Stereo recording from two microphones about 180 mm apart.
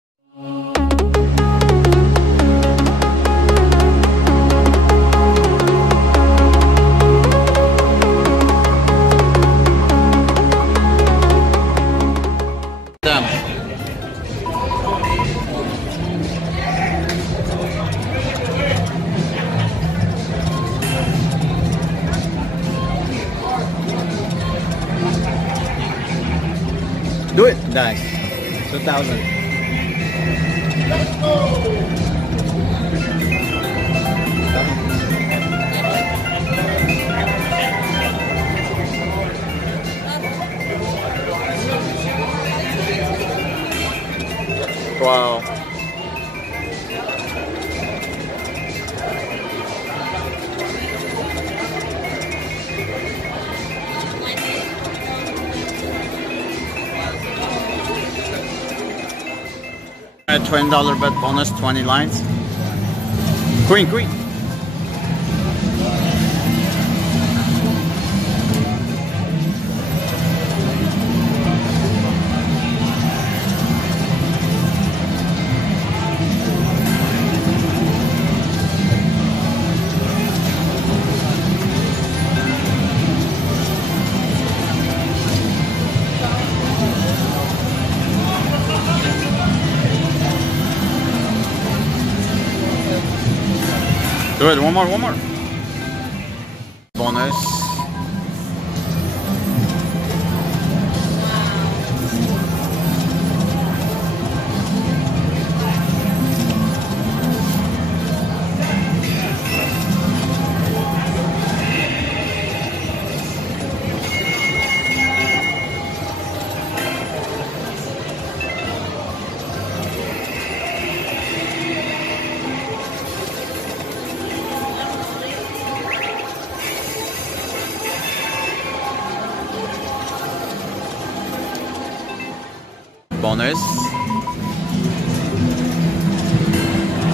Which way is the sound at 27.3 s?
20° left (ahead or behind).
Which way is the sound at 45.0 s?
10° left (ahead or behind).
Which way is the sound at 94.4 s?
5° left (ahead or behind).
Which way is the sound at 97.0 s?
5° left (ahead or behind).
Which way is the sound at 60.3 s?
Centre (ahead or behind).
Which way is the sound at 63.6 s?
5° left (ahead or behind).